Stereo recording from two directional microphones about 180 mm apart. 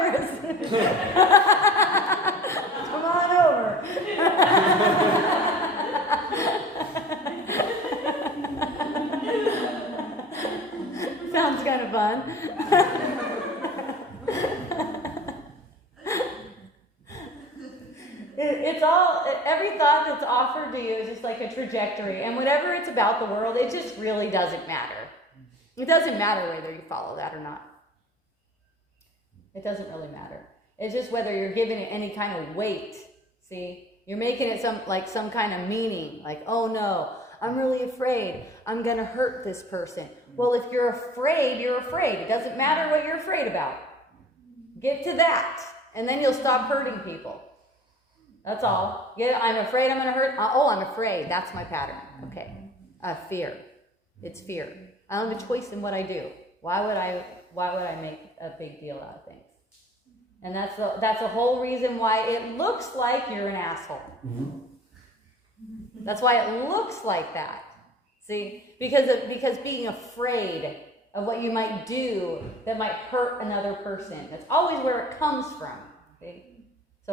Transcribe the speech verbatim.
Come on over. Sounds kind of fun. It's all, every thought that's offered to you is just like a trajectory. And whatever it's about the world, it just really doesn't matter. It doesn't matter whether you follow that or not. It doesn't really matter. It's just whether you're giving it any kind of weight. See? You're making it some like some kind of meaning. Like, oh no, I'm really afraid. I'm going to hurt this person. Well, if you're afraid, you're afraid. It doesn't matter what you're afraid about. Get to that. And then you'll stop hurting people. That's all. Get it? I'm afraid I'm going to hurt. Oh, I'm afraid. That's my pattern. Okay. Uh, fear. It's fear. I don't have a choice in what I do. Why would I? Why would I make a big deal out of things? And that's the that's the whole reason why it looks like you're an asshole. Mm-hmm. That's why it looks like that. See, because of, because being afraid of what you might do that might hurt another person. That's always where it comes from. See?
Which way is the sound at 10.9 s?
15° left (ahead or behind).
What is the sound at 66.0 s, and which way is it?
A woman's voice, 15° left (ahead or behind).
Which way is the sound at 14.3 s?
15° left (ahead or behind).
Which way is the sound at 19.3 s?
20° left (ahead or behind).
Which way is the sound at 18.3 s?
15° left (ahead or behind).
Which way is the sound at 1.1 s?
15° left (ahead or behind).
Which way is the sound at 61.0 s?
15° left (ahead or behind).